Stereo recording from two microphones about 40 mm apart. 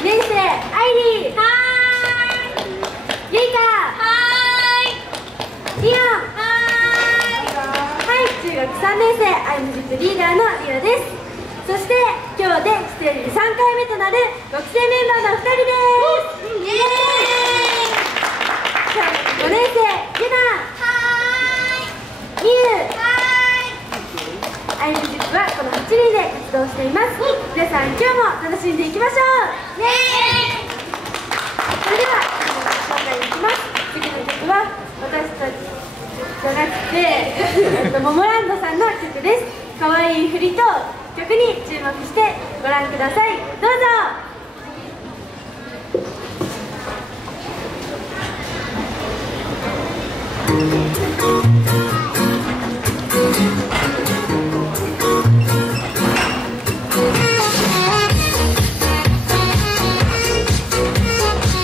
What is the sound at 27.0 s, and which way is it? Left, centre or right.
A child's voice, centre.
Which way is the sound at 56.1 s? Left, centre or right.
Centre.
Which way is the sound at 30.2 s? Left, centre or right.
Centre.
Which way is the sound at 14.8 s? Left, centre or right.
Centre.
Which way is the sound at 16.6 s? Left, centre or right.
Centre.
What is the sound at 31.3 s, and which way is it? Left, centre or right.
Applause, centre.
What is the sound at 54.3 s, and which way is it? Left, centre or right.
Music, left.